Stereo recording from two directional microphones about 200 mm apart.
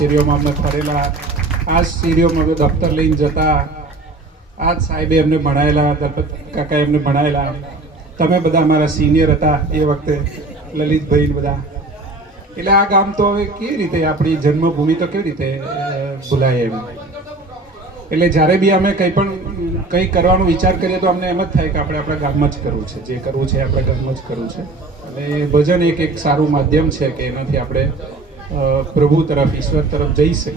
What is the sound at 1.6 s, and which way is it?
Speech, 45° right (ahead or behind).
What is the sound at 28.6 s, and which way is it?
A man's voice, 45° right (ahead or behind).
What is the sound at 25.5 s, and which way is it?
A man's voice, 45° right (ahead or behind).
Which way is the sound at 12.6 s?
45° right (ahead or behind).